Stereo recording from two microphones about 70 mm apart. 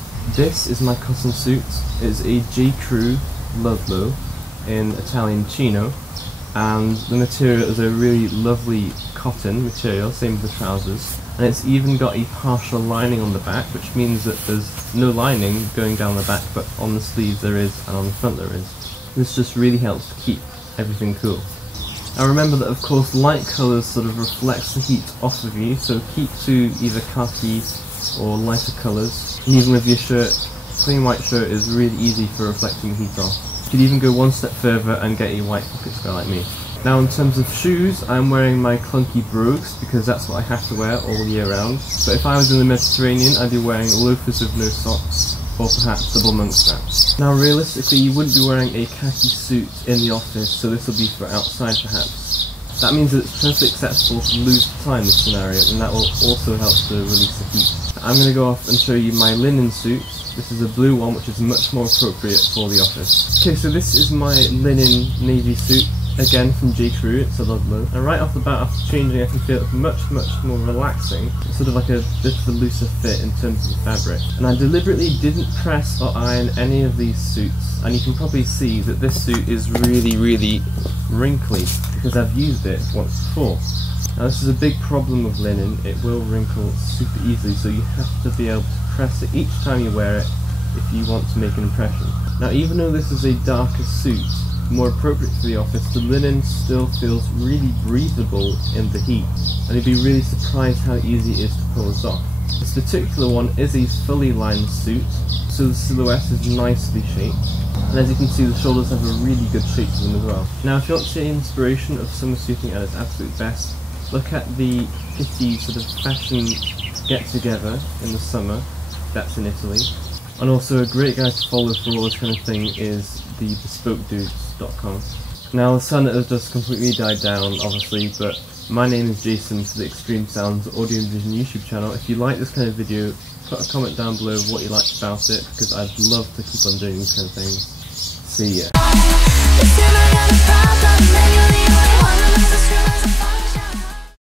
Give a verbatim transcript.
This is my custom suit. It's a J. Crew Lovelo in Italian chino, and the material is a really lovely cotton material, same with the trousers, and it's even got a partial lining on the back, which means that there's no lining going down the back, but on the sleeves there is, and on the front there is. This just really helps to keep everything cool. Now remember that of course light colours sort of reflects the heat off of you, so keep to either khaki or lighter colours. And even with your shirt, plain white shirt is really easy for reflecting heat off. You could even go one step further and get a white pocket square like me. Now in terms of shoes, I'm wearing my clunky brogues because that's what I have to wear all year round. But if I was in the Mediterranean, I'd be wearing loafers with no socks, or perhaps double monk straps. Now realistically, you wouldn't be wearing a khaki suit in the office, so this will be for outside perhaps. That means that it's perfectly acceptable to lose the tie in this scenario, and that will also help to release the heat. I'm going to go off and show you my linen suit. This is a blue one, which is much more appropriate for the office. Okay, so this is my linen navy suit, again from J. Crew, it's a Lovelo. And right off the bat, after changing, I can feel it's much, much more relaxing. It's sort of like a bit of a looser fit in terms of the fabric. And I deliberately didn't press or iron any of these suits, and you can probably see that this suit is really, really wrinkly, because I've used it once before. Now this is a big problem with linen, it will wrinkle super easily, so you have to be able to press it each time you wear it if you want to make an impression. Now even though this is a darker suit, more appropriate for the office, the linen still feels really breathable in the heat, and you'd be really surprised how easy it is to pull this off. This particular one is a fully lined suit, so the silhouette is nicely shaped, and as you can see the shoulders have a really good shape to them as well. Now if you want to see inspiration of summer suiting at its absolute best, look at the Pitti sort of fashion get-together in the summer, that's in Italy. And also a great guy to follow for all this kind of thing is the bespoke dudes dot com. Now the sun has just completely died down obviously, but my name is Jason for the Extreme Sounds Audio and Vision YouTube channel. If you like this kind of video, put a comment down below what you liked about it, because I'd love to keep on doing these kind of things. See ya!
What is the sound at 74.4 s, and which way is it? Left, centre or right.
Speech, centre.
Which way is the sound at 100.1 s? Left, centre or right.
Centre.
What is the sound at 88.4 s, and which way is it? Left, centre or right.
Speech, centre.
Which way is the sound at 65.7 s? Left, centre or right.
Centre.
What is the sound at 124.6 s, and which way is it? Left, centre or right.
Speech, centre.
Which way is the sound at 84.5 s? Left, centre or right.
Centre.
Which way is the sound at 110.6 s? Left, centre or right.
Centre.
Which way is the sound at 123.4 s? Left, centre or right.
Right.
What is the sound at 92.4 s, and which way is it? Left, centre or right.
Speech, centre.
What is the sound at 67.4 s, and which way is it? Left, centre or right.
Speech, centre.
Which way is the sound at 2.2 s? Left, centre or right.
Centre.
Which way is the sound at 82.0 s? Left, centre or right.
Left.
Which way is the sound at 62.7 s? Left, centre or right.
Right.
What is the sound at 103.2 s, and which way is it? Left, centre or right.
Speech, centre.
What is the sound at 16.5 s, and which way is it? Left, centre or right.
Speech, centre.